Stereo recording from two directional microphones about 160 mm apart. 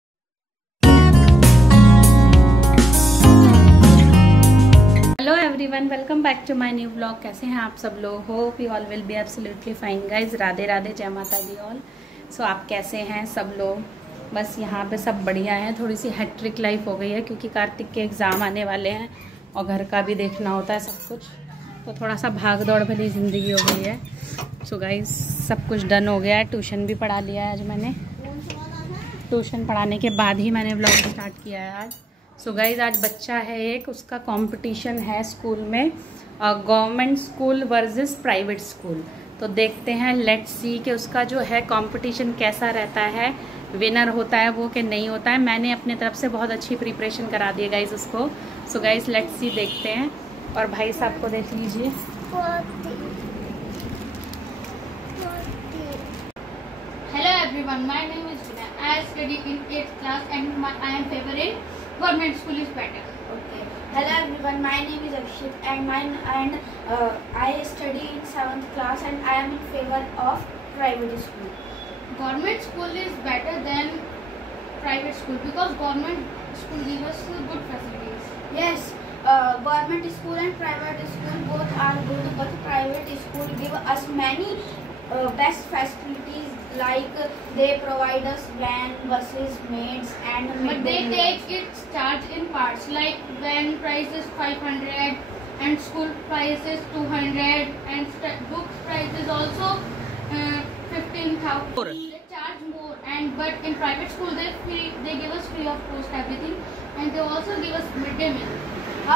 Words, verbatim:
Hello everyone, welcome back to my new vlog. कैसे हैं आप सब लोग? Hope you all will be absolutely fine guys. Radhe Radhe, जय माता दी ऑल। सो आप कैसे हैं सब लोग? बस यहाँ पे सब बढ़िया है। थोड़ी सी हैट्रिक लाइफ हो गई है क्योंकि कार्तिक के एग्ज़ाम आने वाले हैं और घर का भी देखना होता है सब कुछ, तो थोड़ा सा भाग दौड़ भरी ज़िंदगी हो गई है। सो गाइज सब कुछ डन हो गया है। ट्यूशन भी पढ़ा लिया है आज मैंने। ट्यूशन पढ़ाने के बाद ही मैंने व्लॉग स्टार्ट किया है आज। सो so गाइज आज बच्चा है एक, उसका कंपटीशन है स्कूल में, government school versus private school. तो देखते हैं, लेट्स सी कि उसका जो है कंपटीशन कैसा रहता है, विनर होता है वो कि नहीं होता है। मैंने अपने तरफ से बहुत अच्छी प्रिपरेशन करा दी है गाइज उसको। सो गाइज लेट्स सी, देखते हैं। और भाई साहब को देख लीजिए, hello everyone, my name is Vinay. I study in eighth class and I am favourite government school is better. Okay. Hello everyone, my name is Abhishek and mine and uh, I study in seventh class and I am in favor of private school. Government school is better than private school because government school gives us good facilities. Yes, uh, government school and private school both are good, but private school give us many uh, best facilities, like they provide us van, buses, maids and but they take its charge in parts, like van price is five hundred and school price is two hundred and books price is also uh, fifteen thousand. They charge more, and but in private school they free, they give us free of cost everything, and they also give us midday meal.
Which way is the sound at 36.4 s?
Centre (ahead or behind).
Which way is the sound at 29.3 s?
25° left (ahead or behind).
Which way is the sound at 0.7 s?
Centre (ahead or behind).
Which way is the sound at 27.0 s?
25° left (ahead or behind).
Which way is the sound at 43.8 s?
Centre (ahead or behind).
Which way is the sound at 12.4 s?
Centre (ahead or behind).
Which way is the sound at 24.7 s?
5° right (ahead or behind).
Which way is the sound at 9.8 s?
Centre (ahead or behind).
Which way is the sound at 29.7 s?
10° left (ahead or behind).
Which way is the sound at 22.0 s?
Centre (ahead or behind).